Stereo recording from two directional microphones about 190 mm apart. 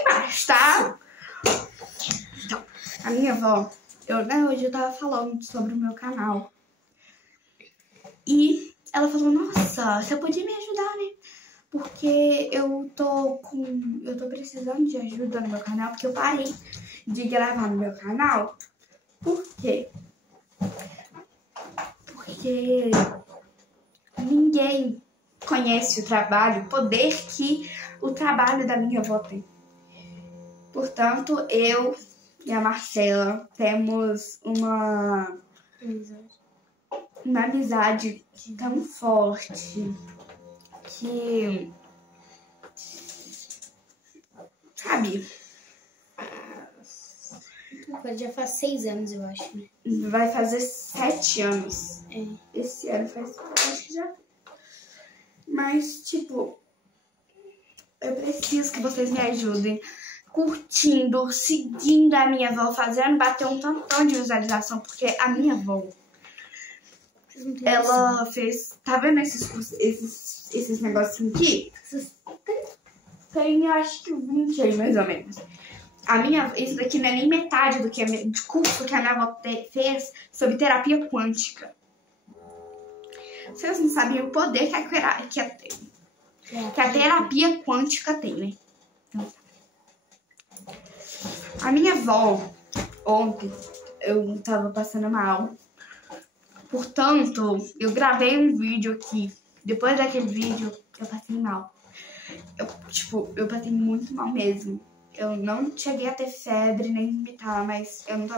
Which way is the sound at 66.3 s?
10° right (ahead or behind).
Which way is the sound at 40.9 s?
10° right (ahead or behind).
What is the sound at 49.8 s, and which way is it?
Speech, 15° right (ahead or behind).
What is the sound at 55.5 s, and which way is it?
Speech, 15° right (ahead or behind).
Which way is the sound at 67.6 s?
10° right (ahead or behind).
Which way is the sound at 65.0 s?
10° right (ahead or behind).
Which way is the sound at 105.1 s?
10° right (ahead or behind).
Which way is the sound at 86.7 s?
10° right (ahead or behind).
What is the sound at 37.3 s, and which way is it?
A woman's voice, 15° right (ahead or behind).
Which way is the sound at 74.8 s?
15° right (ahead or behind).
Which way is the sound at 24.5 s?
10° right (ahead or behind).